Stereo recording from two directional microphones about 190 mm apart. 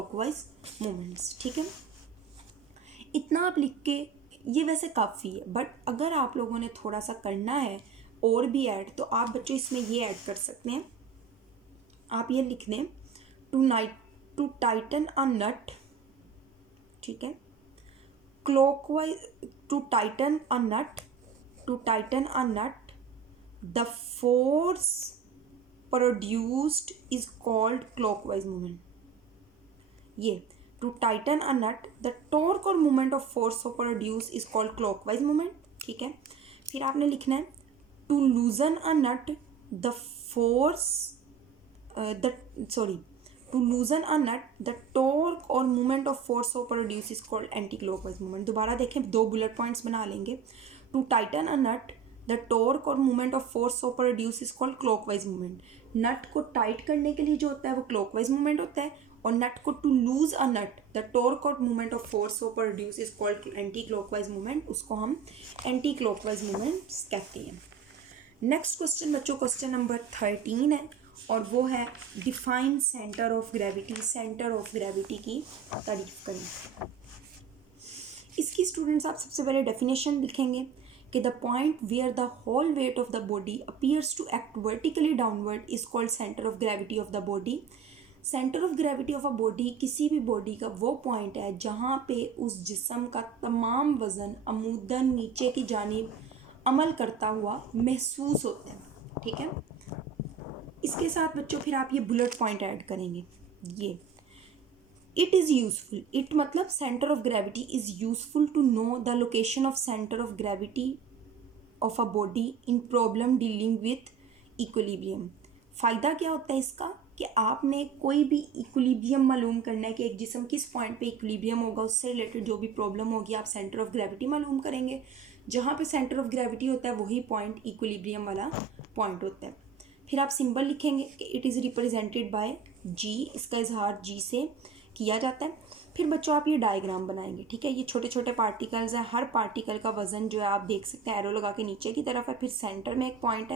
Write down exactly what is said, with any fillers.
Clockwise movements. ठीक है, इतना आप लिख के, ये वैसे काफ़ी है, बट अगर आप लोगों ने थोड़ा सा करना है और भी ऐड, तो आप बच्चों इसमें ये ऐड कर सकते हैं। आप ये लिख दें, टू नाइट टू टाइटन अ नट, ठीक है, clockwise, to Titan a nut, to Titan a nut, the force produced is called clockwise movement. ये to Titan a nut, the torque और movement of force produce is called clockwise movement. ठीक है, फिर आपने लिखना है to लूजन a nut, the force the sorry to लूजन a nut, the torque और movement of force produce is called anti clockwise movement. दोबारा देखें, दो बुलेट पॉइंट्स बना लेंगे। To Titan a nut, the torque और movement of force produce is called clockwise movement. नट को tight करने के लिए जो होता है वो क्लॉकवाइज मूवमेंट होता है, और नट को to lose a nut, the torque और movement of force produce is called anti clockwise movement, उसको हम एंटी क्लॉकवाइज मूवमेंट्स कहते हैं। नेक्स्ट क्वेश्चन बच्चों, क्वेश्चन नंबर थर्टीन है, और वो है define centre of gravity. Centre of gravity की तारीफ करें। इसकी स्टूडेंट्स आप सबसे पहले डेफिनेशन लिखेंगे कि the point where the whole weight of the body appears to act vertically downward is called centre of gravity of the body. Centre of gravity of a body किसी भी बॉडी का वो point है जहाँ पे उस जिस्म का तमाम वज़न अमूदन नीचे की जानिब अमल करता हुआ महसूस होता है। ठीक है, इसके साथ बच्चों फिर आप ये बुलेट पॉइंट ऐड करेंगे। ये इट इज़ यूजफुल, इट मतलब centre of gravity is useful to know the location of centre of gravity of a body in problem dealing with equilibrium. फ़ायदा क्या होता है इसका कि आपने कोई भी इक्विलिब्रियम मालूम करना है कि एक जिस्म किस पॉइंट पे इक्विलिब्रियम होगा, उससे रिलेटेड जो भी प्रॉब्लम होगी आप सेंटर ऑफ ग्रेविटी मालूम करेंगे। जहाँ पे सेंटर ऑफ ग्रेविटी होता है वही पॉइंट इक्विलिब्रियम वाला पॉइंट होता है। फिर आप सिंबल लिखेंगे कि इट इज़ रिप्रेजेंटेड बाय जी, इसका इजहार जी से किया जाता है। फिर बच्चों आप ये डायग्राम बनाएंगे। ठीक है, ये छोटे छोटे पार्टिकल्स हैं, हर पार्टिकल का वज़न जो है आप देख सकते हैं एरो लगा के नीचे की तरफ है। फिर सेंटर में एक पॉइंट है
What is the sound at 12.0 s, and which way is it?
A woman's voice, 35° right (ahead or behind).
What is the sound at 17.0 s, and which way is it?
Speech, 30° right (ahead or behind).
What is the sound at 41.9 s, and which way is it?
Speech, 30° right (ahead or behind).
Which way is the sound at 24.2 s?
30° right (ahead or behind).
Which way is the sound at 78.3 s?
40° right (ahead or behind).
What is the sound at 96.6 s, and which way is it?
A woman's voice, 30° right (ahead or behind).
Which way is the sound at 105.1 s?
35° right (ahead or behind).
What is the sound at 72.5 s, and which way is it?
A woman's voice, 45° right (ahead or behind).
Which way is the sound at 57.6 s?
40° right (ahead or behind).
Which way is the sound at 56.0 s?
50° right (ahead or behind).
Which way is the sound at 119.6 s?
40° right (ahead or behind).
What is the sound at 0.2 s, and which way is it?
A woman's voice, 35° right (ahead or behind).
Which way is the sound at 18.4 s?
30° right (ahead or behind).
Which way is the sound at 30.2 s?
30° right (ahead or behind).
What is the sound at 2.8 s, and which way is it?
A woman's voice, 35° right (ahead or behind).